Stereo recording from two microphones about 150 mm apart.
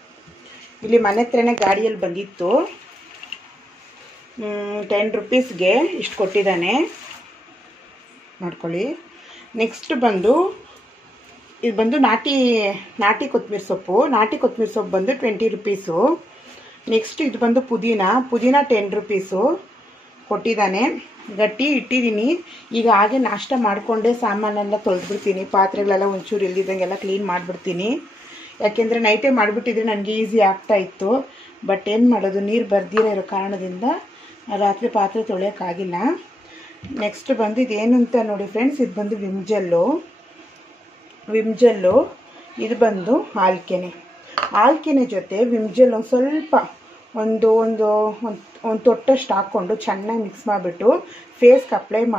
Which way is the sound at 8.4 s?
Centre (ahead or behind).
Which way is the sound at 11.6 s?
5° left (ahead or behind).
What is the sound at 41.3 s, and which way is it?
Speech, 10° right (ahead or behind).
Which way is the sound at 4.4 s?
5° left (ahead or behind).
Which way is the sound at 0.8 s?
Centre (ahead or behind).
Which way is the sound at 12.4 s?
10° right (ahead or behind).